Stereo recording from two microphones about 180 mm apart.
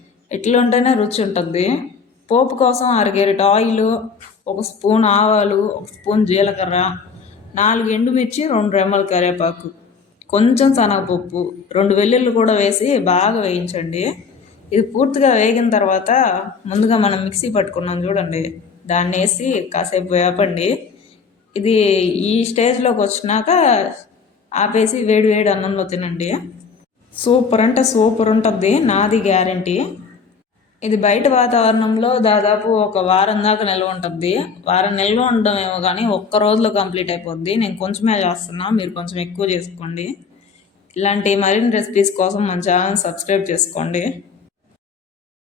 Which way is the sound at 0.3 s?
40° left (ahead or behind).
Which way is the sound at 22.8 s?
40° left (ahead or behind).